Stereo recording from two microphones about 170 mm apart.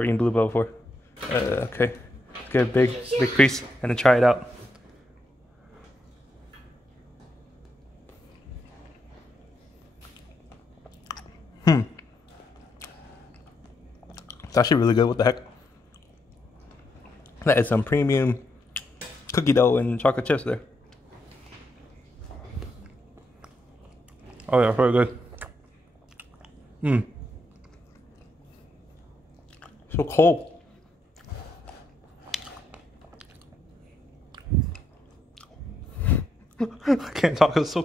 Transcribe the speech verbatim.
eaten bluebell before. Uh, okay, get a big, big piece and then try it out. Hmm. It's actually really good. What the heck? That is some premium cookie dough and chocolate chips there. Oh yeah, very good. Mmm. So cold. I can't talk, it's so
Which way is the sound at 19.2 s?
15° left (ahead or behind).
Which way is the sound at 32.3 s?
5° right (ahead or behind).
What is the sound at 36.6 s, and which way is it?
Speech, centre (ahead or behind).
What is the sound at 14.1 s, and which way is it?
Speech, 20° left (ahead or behind).